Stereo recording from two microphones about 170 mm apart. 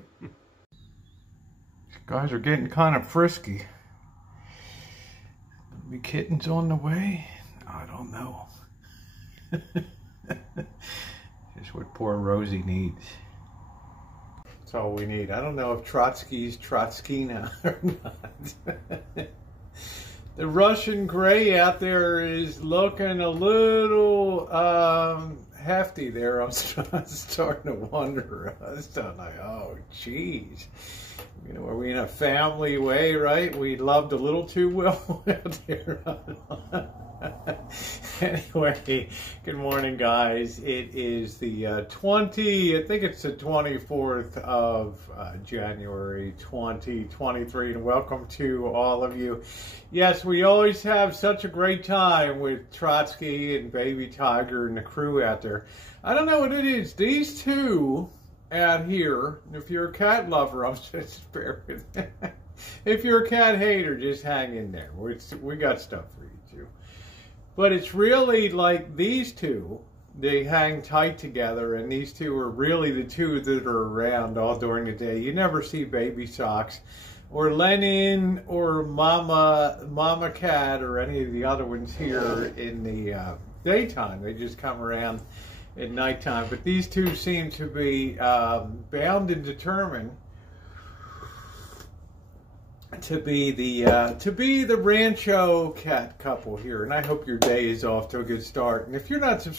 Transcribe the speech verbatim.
Guys are getting kind of frisky. Be kittens on the way? I don't know. Just what poor Rosie needs. That's all we need. I don't know if Trotsky's Trotsky now or not. The Russian gray out there is looking a little um, hefty there. I'm starting to wonder. I was like, oh, geez. You know, are we in a family way, right? We loved a little too well out there. Anyway, good morning, guys. It is the uh, twentieth, I think it's the twenty-fourth of uh, January twenty twenty-three, and welcome to all of you. Yes, we always have such a great time with Trotsky and Baby Tiger and the crew out there. I don't know what it is. These two out here, if you're a cat lover, I'm just bear with it. If you're a cat hater, just hang in there. We're, we got stuff for you too. But it's really like these two, they hang tight together, and these two are really the two that are around all during the day. You never see Baby Socks or Lenin or Mama Mama Cat or any of the other ones here in the uh, daytime. They just come around at nighttime. But these two seem to be um, bound and determined to be the uh, to be the Rancho cat couple here, and I hope your day is off to a good start. And if you're not subscribed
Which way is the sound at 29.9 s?
20° left (ahead or behind).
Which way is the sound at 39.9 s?
20° left (ahead or behind).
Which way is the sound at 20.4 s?
20° left (ahead or behind).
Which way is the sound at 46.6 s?
20° left (ahead or behind).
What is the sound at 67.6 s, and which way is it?
Speech, 20° left (ahead or behind).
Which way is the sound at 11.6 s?
10° right (ahead or behind).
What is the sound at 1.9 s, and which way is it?
Speech, 10° right (ahead or behind).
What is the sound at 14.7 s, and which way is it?
Speech, 20° left (ahead or behind).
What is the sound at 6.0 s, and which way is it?
Speech, 10° right (ahead or behind).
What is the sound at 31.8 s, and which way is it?
Speech, 20° left (ahead or behind).